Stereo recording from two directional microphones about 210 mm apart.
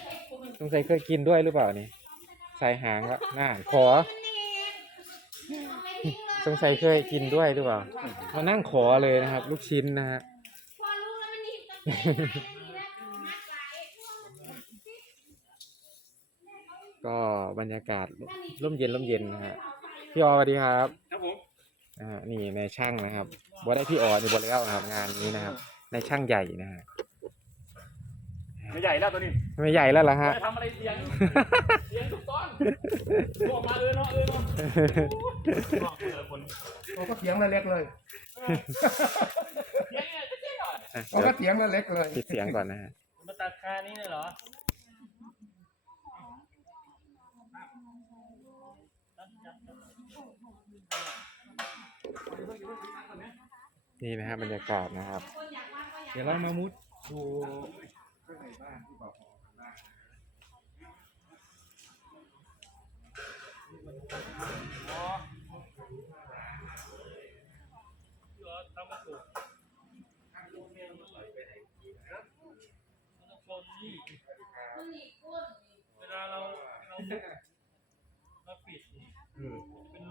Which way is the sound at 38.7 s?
40° left (ahead or behind).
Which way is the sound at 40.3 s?
Centre (ahead or behind).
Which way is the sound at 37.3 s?
40° left (ahead or behind).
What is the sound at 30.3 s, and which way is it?
A man's voice, 10° left (ahead or behind).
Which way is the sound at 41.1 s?
45° left (ahead or behind).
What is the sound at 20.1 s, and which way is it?
Speech, 20° right (ahead or behind).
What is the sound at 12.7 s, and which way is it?
Child singing, 40° left (ahead or behind).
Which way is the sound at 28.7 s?
15° left (ahead or behind).